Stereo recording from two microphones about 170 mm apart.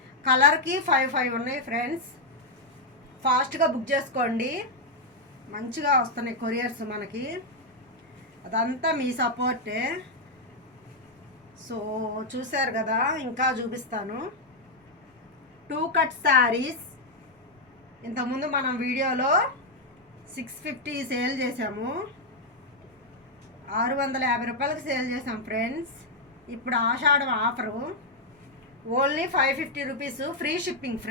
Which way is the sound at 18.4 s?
50° right (ahead or behind).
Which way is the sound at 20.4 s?
90° right.